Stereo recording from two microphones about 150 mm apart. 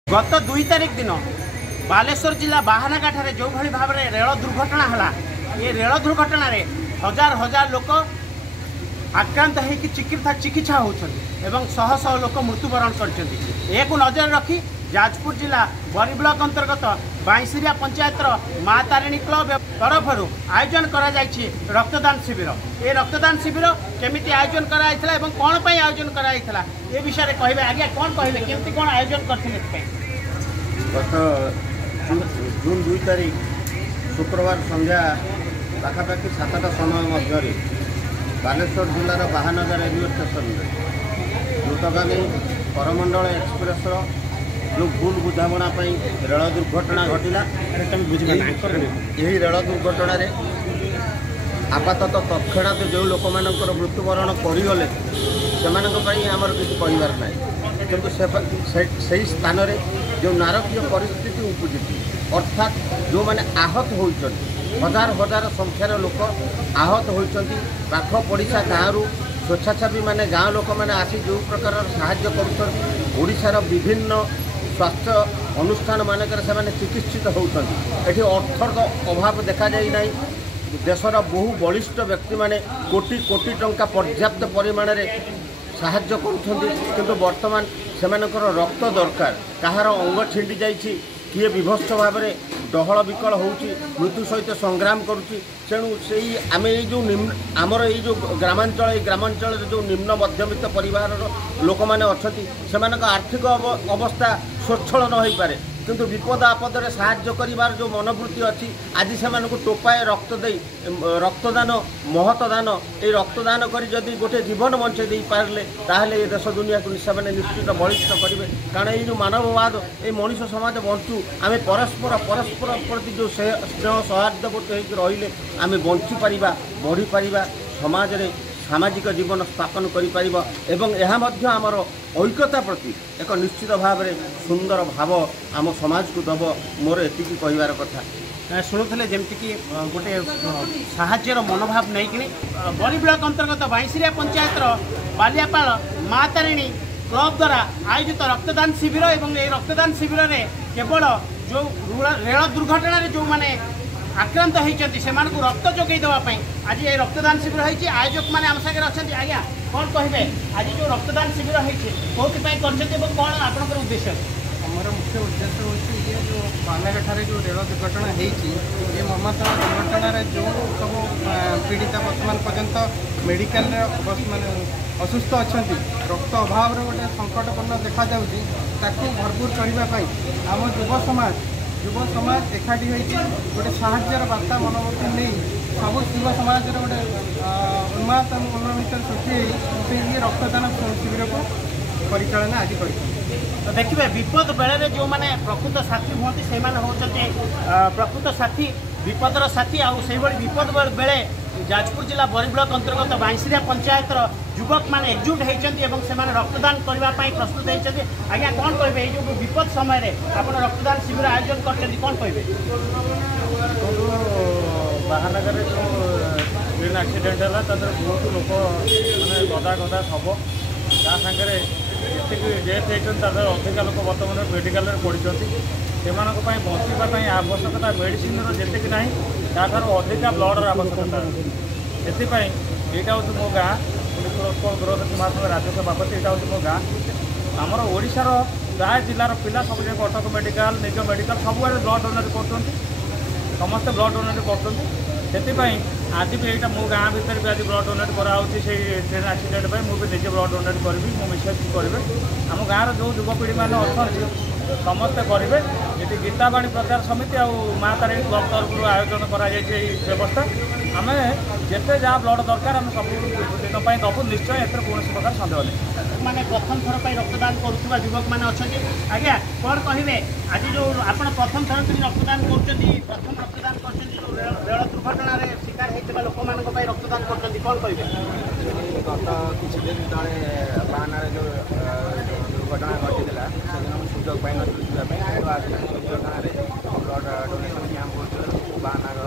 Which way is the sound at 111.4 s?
5° left (ahead or behind).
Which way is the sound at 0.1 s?
5° right (ahead or behind).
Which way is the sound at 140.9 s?
Centre (ahead or behind).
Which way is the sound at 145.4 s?
Centre (ahead or behind).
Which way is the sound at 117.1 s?
5° left (ahead or behind).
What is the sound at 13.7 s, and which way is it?
Speech, 5° right (ahead or behind).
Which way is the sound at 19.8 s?
Centre (ahead or behind).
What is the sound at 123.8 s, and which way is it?
Speech, 5° left (ahead or behind).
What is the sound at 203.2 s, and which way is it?
Speech, 15° right (ahead or behind).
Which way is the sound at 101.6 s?
Centre (ahead or behind).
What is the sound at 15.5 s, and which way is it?
Speech, 20° right (ahead or behind).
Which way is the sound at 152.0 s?
5° left (ahead or behind).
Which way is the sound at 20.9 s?
25° left (ahead or behind).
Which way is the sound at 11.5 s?
5° right (ahead or behind).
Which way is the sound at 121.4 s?
5° left (ahead or behind).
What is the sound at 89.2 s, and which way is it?
Speech, 5° left (ahead or behind).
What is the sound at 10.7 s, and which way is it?
Speech, 15° right (ahead or behind).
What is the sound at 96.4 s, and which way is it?
Speech, 5° left (ahead or behind).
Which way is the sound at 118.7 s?
5° left (ahead or behind).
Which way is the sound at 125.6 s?
5° left (ahead or behind).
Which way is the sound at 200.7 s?
5° right (ahead or behind).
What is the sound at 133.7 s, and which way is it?
Speech, 10° left (ahead or behind).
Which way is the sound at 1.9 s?
Centre (ahead or behind).